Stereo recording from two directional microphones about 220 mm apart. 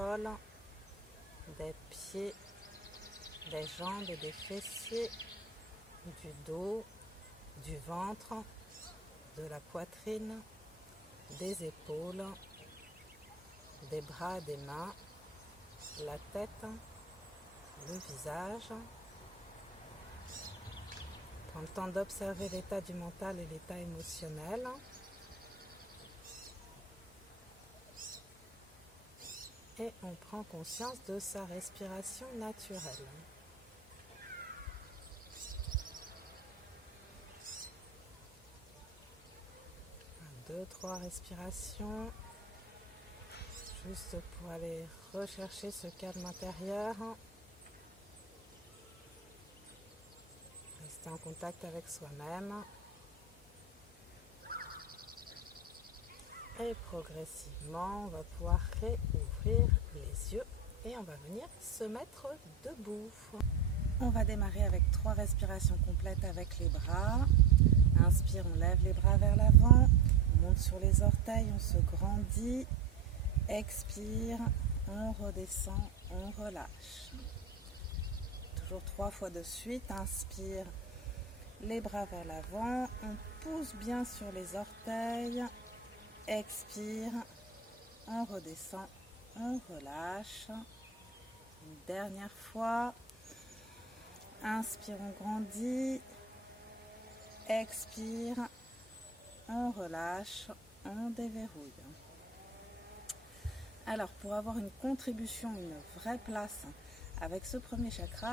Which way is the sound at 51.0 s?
Centre (ahead or behind).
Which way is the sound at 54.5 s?
45° right (ahead or behind).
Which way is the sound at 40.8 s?
5° right (ahead or behind).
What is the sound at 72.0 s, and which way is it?
Speech, centre (ahead or behind).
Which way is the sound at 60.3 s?
Centre (ahead or behind).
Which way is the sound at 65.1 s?
Centre (ahead or behind).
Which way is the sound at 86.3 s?
Centre (ahead or behind).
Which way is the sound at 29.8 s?
Centre (ahead or behind).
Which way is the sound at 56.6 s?
Centre (ahead or behind).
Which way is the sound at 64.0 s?
Centre (ahead or behind).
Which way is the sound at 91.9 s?
Centre (ahead or behind).